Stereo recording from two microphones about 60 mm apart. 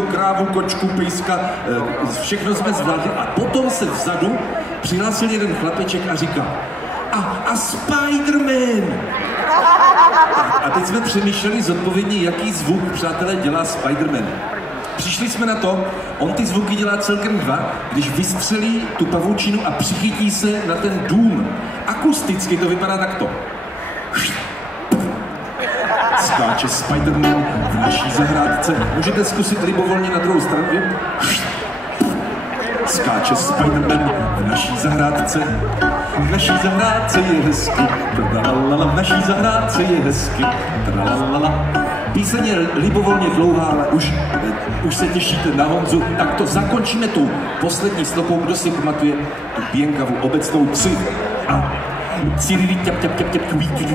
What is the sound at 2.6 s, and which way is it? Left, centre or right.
Speech, left.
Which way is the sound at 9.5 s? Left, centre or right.
Right.